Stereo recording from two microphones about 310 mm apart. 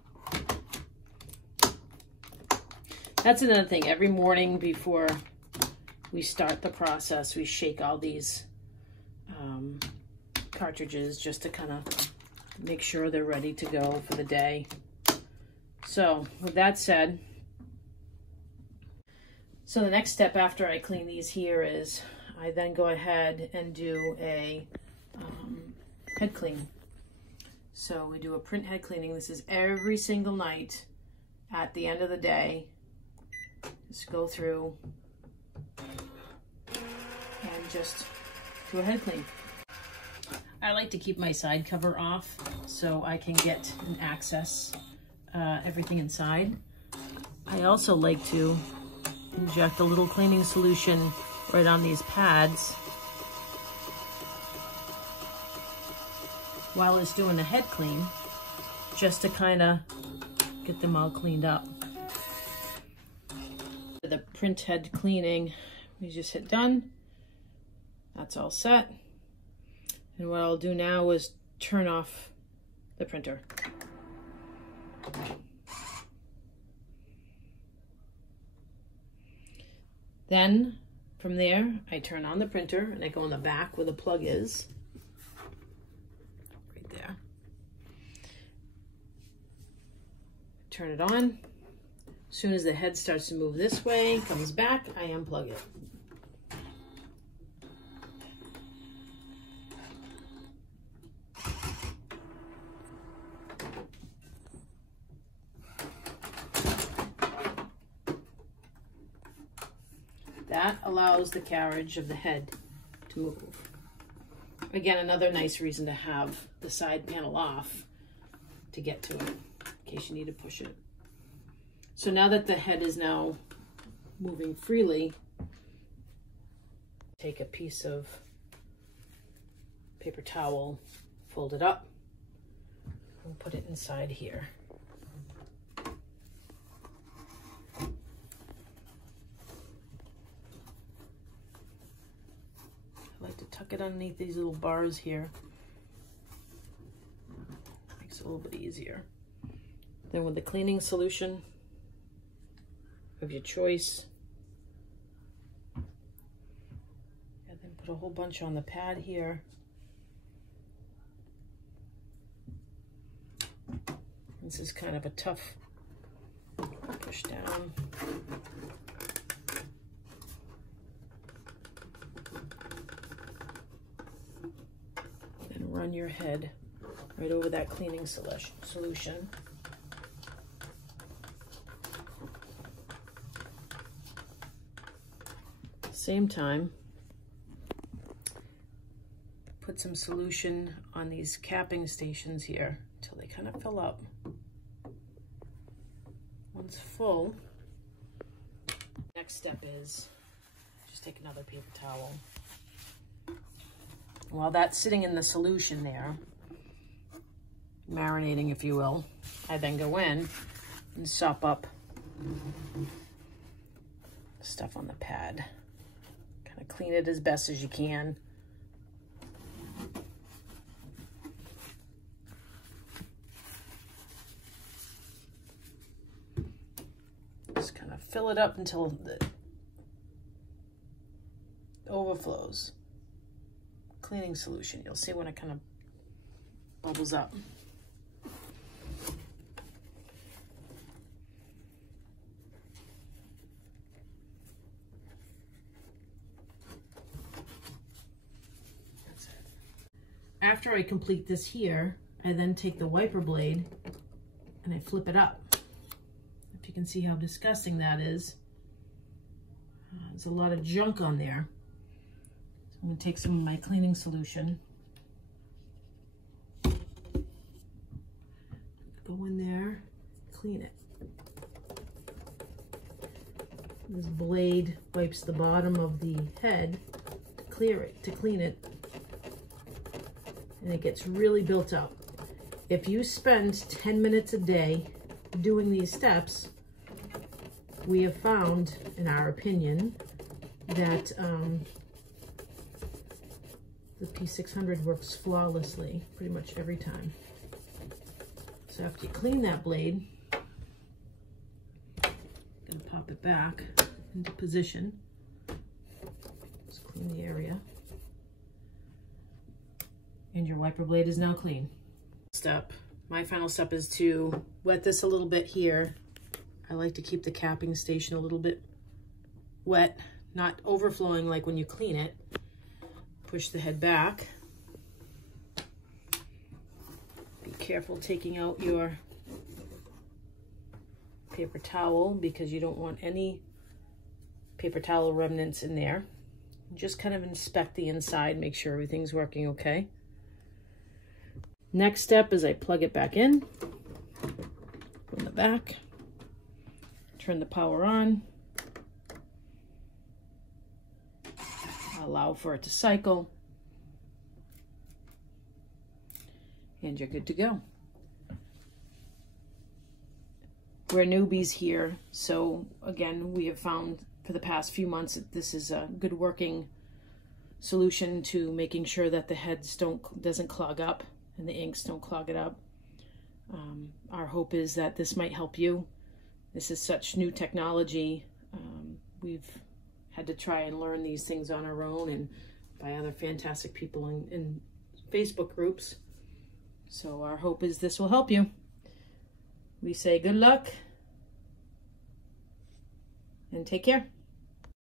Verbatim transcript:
That's another thing. Every morning before we start the process, we shake all these um, cartridges just to kind of make sure they're ready to go for the day. So with that said, so the next step after I clean these here is I then go ahead and do a um, head clean. So we do a print head cleaning. This is every single night at the end of the day. Just go through and just do a head clean. I like to keep my side cover off so I can get and access uh, everything inside. I also like to inject a little cleaning solution right on these pads while it's doing a head clean, just to kind of get them all cleaned up. The print head cleaning, we just hit done. That's all set. And what I'll do now is turn off the printer. Then from there, I turn on the printer and I go in the back where the plug is. Right there. Turn it on. As soon as the head starts to move this way, comes back, I unplug it. That allows the carriage of the head to move. Again, another nice reason to have the side panel off to get to it, in case you need to push it. So now that the head is now moving freely, take a piece of paper towel, fold it up, and put it inside here. I like to tuck it underneath these little bars here. Makes it a little bit easier. Then with the cleaning solution of your choice, and then put a whole bunch on the pad here. This is kind of a tough push down. And run your head right over that cleaning solution. Same time, put some solution on these capping stations here until they kind of fill up. Once full, next step is Just take another paper towel. While that's sitting in the solution there, marinating, if you will, I then go in and sop up stuff on the pad. Kind of clean it as best as you can. Just kind of fill it up until it overflows. Cleaning solution. You'll see when it kind of bubbles up. That's it. After I complete this here, I then take the wiper blade and I flip it up. If you can see how disgusting that is. Uh, there's a lot of junk on there. I'm going to take some of my cleaning solution, go in there, clean it. This blade wipes the bottom of the head to clear it, to clean it, and it gets really built up. If you spend ten minutes a day doing these steps, we have found, in our opinion, that um, the P six hundred works flawlessly pretty much every time. So after you clean that blade, I'm gonna pop it back into position. Just clean the area. And your wiper blade is now clean. Step, my final step is to wet this a little bit here. I like to keep the capping station a little bit wet, not overflowing like when you clean it. Push the head back. Be careful taking out your paper towel because you don't want any paper towel remnants in there. Just kind of inspect the inside, make sure everything's working okay. Next step is I plug it back in from the back. Turn the power on. Allow for it to cycle, and you're good to go. We're newbies here, so again, we have found for the past few months that this is a good working solution to making sure that the heads don't doesn't clog up and the inks don't clog it up. Um, our hope is that this might help you. This is such new technology. Um, we've had to try and learn these things on our own and by other fantastic people in, in Facebook groups. So our hope is this will help you. We say good luck and take care.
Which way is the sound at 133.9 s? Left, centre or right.
Left.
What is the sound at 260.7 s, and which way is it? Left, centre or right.
Speech, left.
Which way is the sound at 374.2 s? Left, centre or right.
Centre.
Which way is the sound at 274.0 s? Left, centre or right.
Left.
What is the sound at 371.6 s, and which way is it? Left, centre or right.
Speech, centre.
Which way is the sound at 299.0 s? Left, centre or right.
Left.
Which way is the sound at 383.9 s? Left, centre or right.
Left.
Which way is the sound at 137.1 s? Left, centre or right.
Centre.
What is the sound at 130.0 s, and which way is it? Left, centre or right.
Speech, left.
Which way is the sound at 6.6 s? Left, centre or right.
Left.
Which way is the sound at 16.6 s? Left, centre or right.
Left.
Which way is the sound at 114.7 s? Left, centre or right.
Left.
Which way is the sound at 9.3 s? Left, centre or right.
Centre.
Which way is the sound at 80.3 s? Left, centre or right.
Centre.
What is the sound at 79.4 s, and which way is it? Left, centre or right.
Clicking, left.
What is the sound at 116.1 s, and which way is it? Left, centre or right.
Speech, left.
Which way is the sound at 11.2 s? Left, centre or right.
Left.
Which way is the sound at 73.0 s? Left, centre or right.
Left.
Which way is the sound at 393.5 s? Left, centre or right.
Left.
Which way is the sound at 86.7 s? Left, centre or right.
Centre.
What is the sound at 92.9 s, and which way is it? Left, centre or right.
A woman's voice, left.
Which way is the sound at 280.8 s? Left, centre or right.
Left.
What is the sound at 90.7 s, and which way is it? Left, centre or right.
Speech, left.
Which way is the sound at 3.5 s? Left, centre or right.
Left.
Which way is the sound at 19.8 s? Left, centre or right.
Left.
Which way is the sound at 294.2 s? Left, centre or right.
Left.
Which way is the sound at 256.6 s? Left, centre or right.
Left.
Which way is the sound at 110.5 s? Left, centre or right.
Left.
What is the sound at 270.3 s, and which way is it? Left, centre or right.
Speech, left.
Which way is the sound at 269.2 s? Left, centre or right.
Left.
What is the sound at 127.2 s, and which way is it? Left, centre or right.
Speech, left.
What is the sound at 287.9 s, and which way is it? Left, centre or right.
Speech, left.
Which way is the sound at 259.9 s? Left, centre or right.
Left.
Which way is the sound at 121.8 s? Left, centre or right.
Left.